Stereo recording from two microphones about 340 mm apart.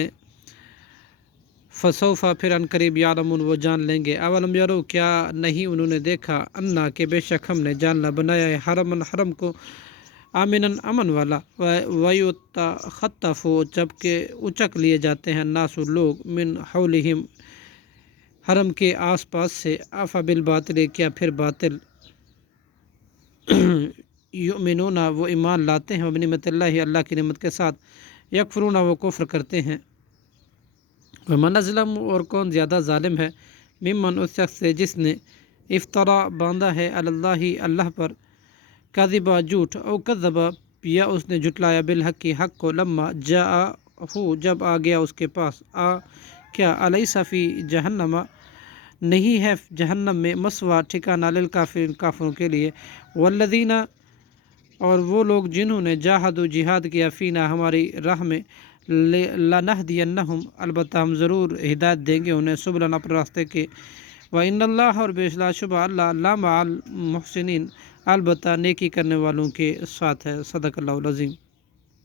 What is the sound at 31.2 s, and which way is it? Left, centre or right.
A man's voice, left.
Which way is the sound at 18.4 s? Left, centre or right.
Centre.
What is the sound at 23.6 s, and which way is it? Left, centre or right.
Throat clearing, left.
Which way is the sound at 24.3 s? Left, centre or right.
Left.